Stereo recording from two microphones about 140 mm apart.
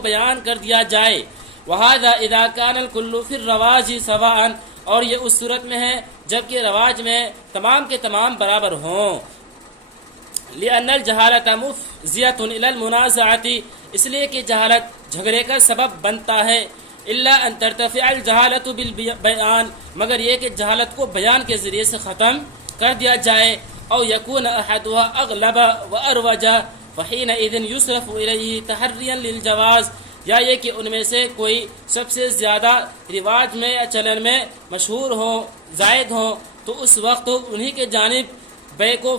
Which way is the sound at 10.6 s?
45° right (ahead or behind).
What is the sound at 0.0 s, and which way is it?
Speech, 50° right (ahead or behind).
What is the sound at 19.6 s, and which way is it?
A man's voice, 45° right (ahead or behind).